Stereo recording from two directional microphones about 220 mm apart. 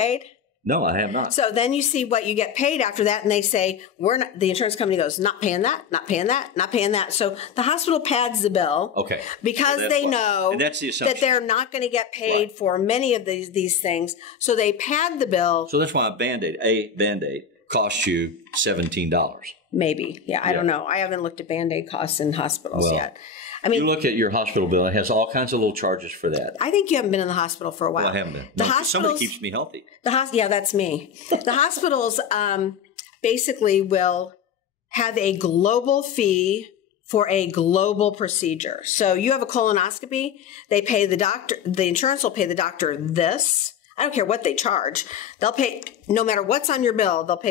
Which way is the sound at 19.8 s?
30° left (ahead or behind).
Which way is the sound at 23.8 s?
45° right (ahead or behind).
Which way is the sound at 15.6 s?
50° right (ahead or behind).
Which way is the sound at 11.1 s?
30° left (ahead or behind).